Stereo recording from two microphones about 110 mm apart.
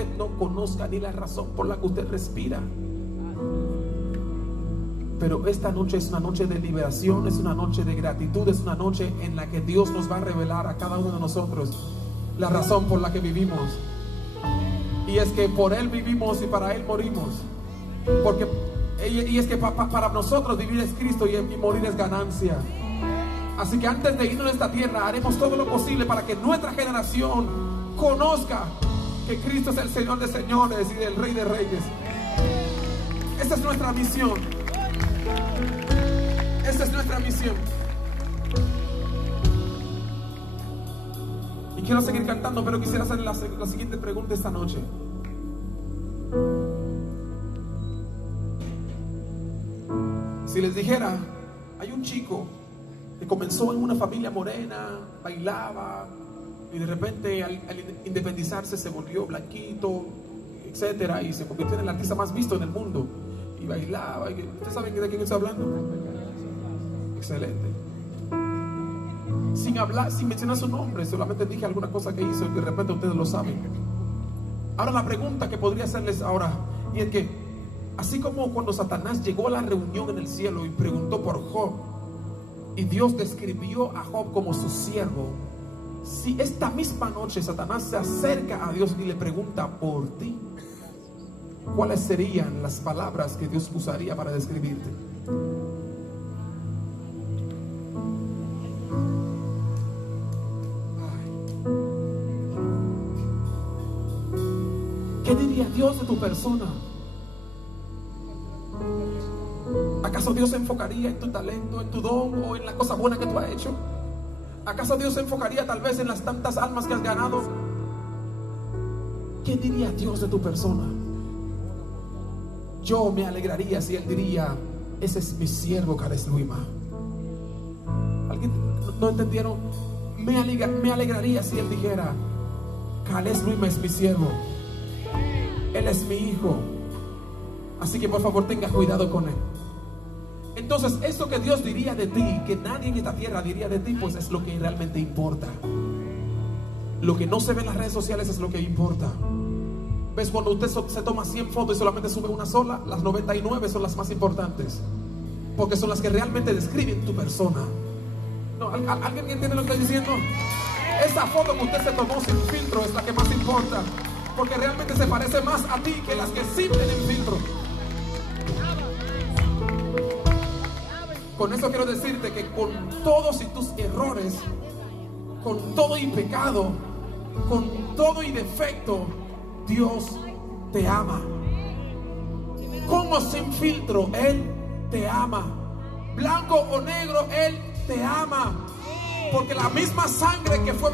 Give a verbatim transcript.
no conozca ni la razón por la que usted respira. Pero esta noche es una noche de liberación, es una noche de gratitud, es una noche en la que Dios nos va a revelar a cada uno de nosotros la razón por la que vivimos. Y es que por Él vivimos y para Él morimos. Porque, y es que para nosotros vivir es Cristo y, y morir es ganancia. Así que antes de irnos de esta tierra, haremos todo lo posible para que nuestra generación conozca que Cristo es el Señor de señores y el Rey de reyes. Esa es nuestra misión. Esa es nuestra misión. Y quiero seguir cantando, pero quisiera hacer la, la siguiente pregunta esta noche. Si les dijera, hay un chico que comenzó en una familia morena, bailaba, y de repente al, al independizarse se volvió blanquito, etcétera, y se convirtió en el artista más visto en el mundo, y bailaba. Y, ¿ustedes saben de quién estoy hablando? Excelente. Sin hablar, sin mencionar su nombre, solamente dije alguna cosa que hizo y de repente ustedes lo saben. Ahora la pregunta que podría hacerles ahora, y es que así como cuando Satanás llegó a la reunión en el cielo y preguntó por Job, y Dios describió a Job como su siervo, si esta misma noche Satanás se acerca a Dios y le pregunta por ti, ¿cuáles serían las palabras que Dios usaría para describirte? ¿Qué diría Dios de tu persona? ¿Acaso Dios se enfocaría en tu talento, en tu don o en la cosa buena que tú has hecho? ¿Acaso Dios se enfocaría tal vez en las tantas almas que has ganado? ¿Qué diría Dios de tu persona? Yo me alegraría si Él diría, ese es mi siervo Cales Luima. ¿Alguien no entendieron? Me, alegra, me alegraría si Él dijera, Cales Luima es mi siervo, Él es mi hijo, así que por favor tenga cuidado con Él. Entonces eso que Dios diría de ti, que nadie en esta tierra diría de ti, pues es lo que realmente importa. Lo que no se ve en las redes sociales es lo que importa. ¿Ves? Cuando usted se toma cien fotos y solamente sube una sola, las noventa y nueve son las más importantes, porque son las que realmente describen tu persona. ¿No? ¿Alguien entiende lo que estoy diciendo? Esa foto que usted se tomó sin filtro es la que más importa, porque realmente se parece más a ti que las que sí tienen filtro. Con eso quiero decirte que con todos y tus errores, con todo y pecado, con todo y defecto, Dios te ama. Con o sin filtro, Él te ama. Blanco o negro, Él te ama. Porque la misma sangre que fue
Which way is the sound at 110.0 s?
25° left (ahead or behind).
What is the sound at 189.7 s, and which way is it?
Music, 25° left (ahead or behind).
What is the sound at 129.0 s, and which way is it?
Speech, 25° left (ahead or behind).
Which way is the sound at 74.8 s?
25° left (ahead or behind).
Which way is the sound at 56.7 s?
25° left (ahead or behind).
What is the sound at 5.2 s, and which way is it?
A man's voice, 25° left (ahead or behind).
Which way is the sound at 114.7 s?
25° left (ahead or behind).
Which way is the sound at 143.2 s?
20° left (ahead or behind).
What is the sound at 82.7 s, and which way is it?
Speech, 20° left (ahead or behind).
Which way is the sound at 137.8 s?
20° left (ahead or behind).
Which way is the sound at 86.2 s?
20° left (ahead or behind).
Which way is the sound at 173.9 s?
20° left (ahead or behind).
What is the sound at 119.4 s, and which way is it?
Speech, 30° left (ahead or behind).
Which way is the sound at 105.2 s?
20° left (ahead or behind).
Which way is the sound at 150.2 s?
25° left (ahead or behind).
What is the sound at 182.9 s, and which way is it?
Music, 25° left (ahead or behind).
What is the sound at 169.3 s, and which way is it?
Music, 30° right (ahead or behind).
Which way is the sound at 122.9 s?
30° left (ahead or behind).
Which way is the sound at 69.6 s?
25° left (ahead or behind).